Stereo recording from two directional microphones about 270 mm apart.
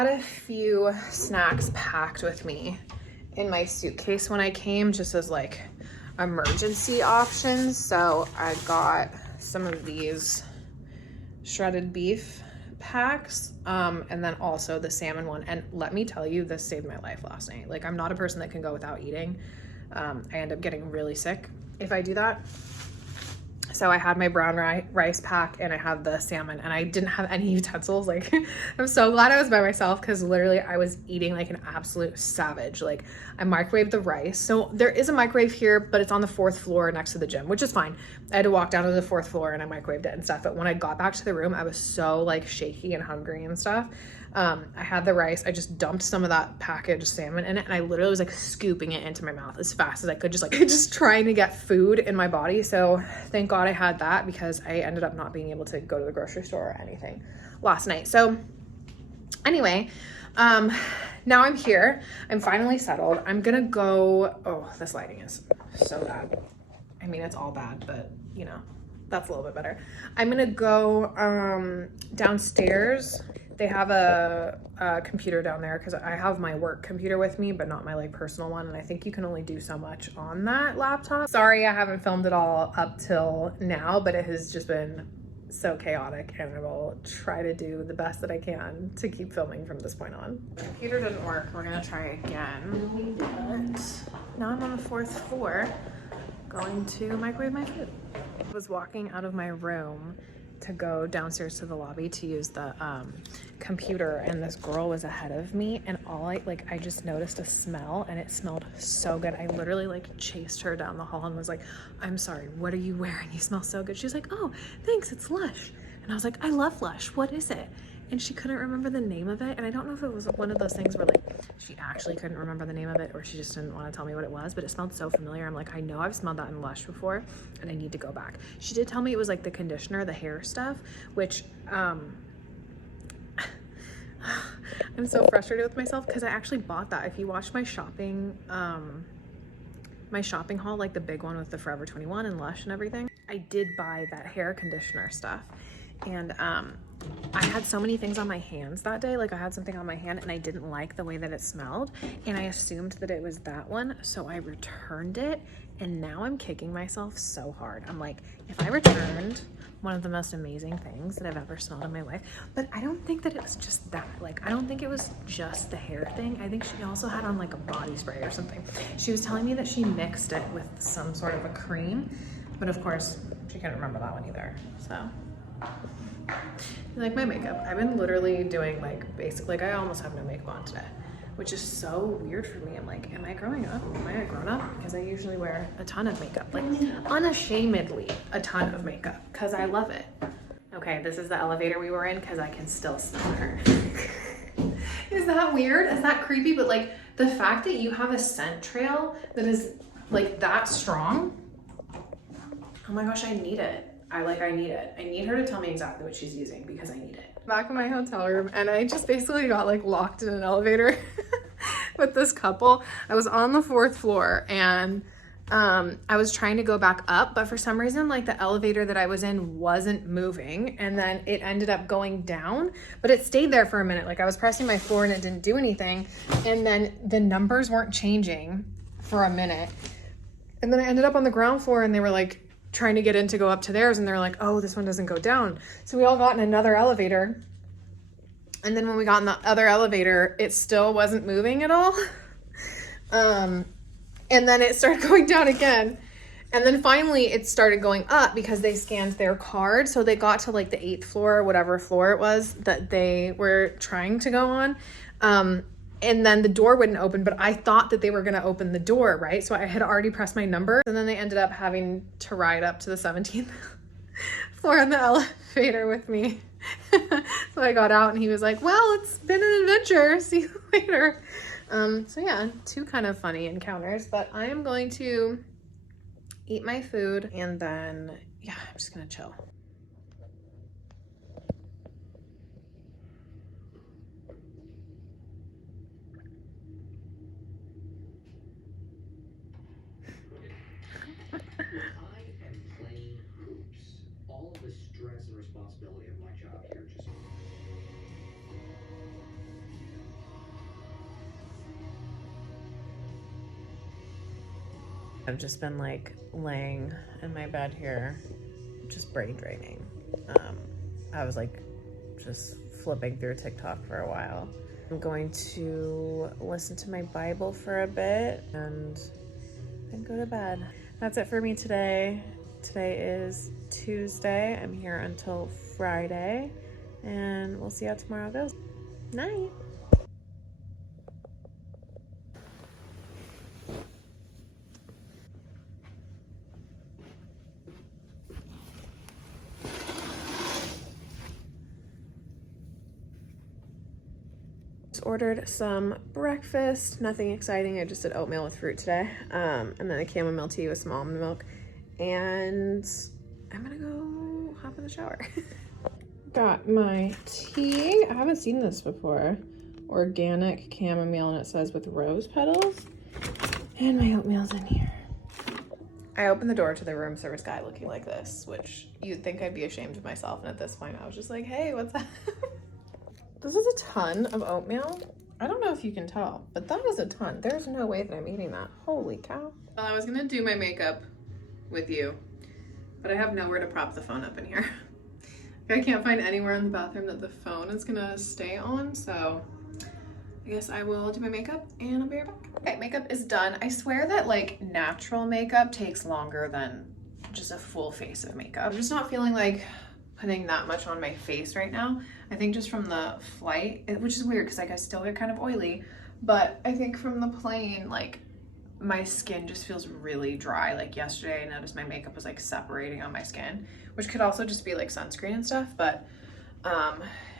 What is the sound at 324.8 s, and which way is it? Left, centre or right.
Speech, centre.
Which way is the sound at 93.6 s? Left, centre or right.
Centre.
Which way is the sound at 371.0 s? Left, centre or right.
Centre.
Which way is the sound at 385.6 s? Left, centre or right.
Centre.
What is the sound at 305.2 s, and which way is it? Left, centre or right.
A woman's voice, centre.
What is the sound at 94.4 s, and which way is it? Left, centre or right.
Music, centre.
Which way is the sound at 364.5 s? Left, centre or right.
Centre.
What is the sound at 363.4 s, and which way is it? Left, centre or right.
Door, centre.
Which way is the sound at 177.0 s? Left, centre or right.
Centre.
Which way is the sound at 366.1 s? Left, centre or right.
Centre.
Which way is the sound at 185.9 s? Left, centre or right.
Centre.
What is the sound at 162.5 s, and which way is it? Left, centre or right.
A woman's voice, centre.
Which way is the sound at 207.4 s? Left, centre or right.
Centre.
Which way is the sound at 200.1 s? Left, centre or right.
Centre.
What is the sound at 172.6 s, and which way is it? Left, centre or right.
A woman's voice, centre.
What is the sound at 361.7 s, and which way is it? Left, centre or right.
Speech, right.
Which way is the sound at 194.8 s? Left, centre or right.
Centre.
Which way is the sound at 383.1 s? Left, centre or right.
Centre.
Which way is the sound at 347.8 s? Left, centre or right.
Centre.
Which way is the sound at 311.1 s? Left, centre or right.
Centre.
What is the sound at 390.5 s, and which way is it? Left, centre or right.
Speech, centre.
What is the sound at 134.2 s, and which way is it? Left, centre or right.
A woman's voice, centre.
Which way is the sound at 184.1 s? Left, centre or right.
Centre.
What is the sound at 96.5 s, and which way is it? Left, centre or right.
Speech, centre.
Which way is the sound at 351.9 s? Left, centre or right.
Centre.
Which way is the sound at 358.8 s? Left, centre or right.
Right.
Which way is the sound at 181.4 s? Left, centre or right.
Centre.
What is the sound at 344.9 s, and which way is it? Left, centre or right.
A woman's voice, centre.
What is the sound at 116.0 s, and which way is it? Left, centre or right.
A woman's voice, centre.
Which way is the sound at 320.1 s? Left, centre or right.
Centre.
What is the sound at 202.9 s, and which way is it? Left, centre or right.
A woman's voice, centre.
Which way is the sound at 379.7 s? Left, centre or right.
Centre.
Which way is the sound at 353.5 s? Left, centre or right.
Centre.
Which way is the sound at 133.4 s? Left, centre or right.
Centre.